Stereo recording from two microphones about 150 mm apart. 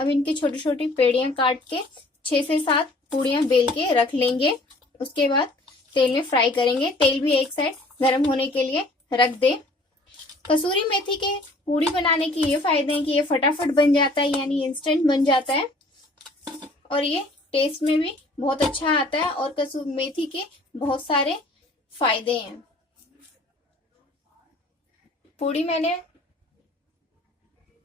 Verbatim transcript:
अब इनकी छोटी छोटी पेड़ियां काट के छह से सात पूड़ियां बेल के रख लेंगे। उसके बाद तेल में फ्राई करेंगे। तेल भी एक साइड गर्म होने के लिए रख दे। कसूरी मेथी के पूड़ी बनाने की ये फायदे हैं कि ये फटाफट बन जाता है, यानी इंस्टेंट बन जाता है और ये टेस्ट में भी बहुत अच्छा आता है और कसूरी मेथी के बहुत सारे फायदे हैं। पूड़ी मैंने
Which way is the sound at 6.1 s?
35° left (ahead or behind).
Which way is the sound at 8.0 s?
35° left (ahead or behind).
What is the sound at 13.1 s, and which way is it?
A woman's voice, 35° left (ahead or behind).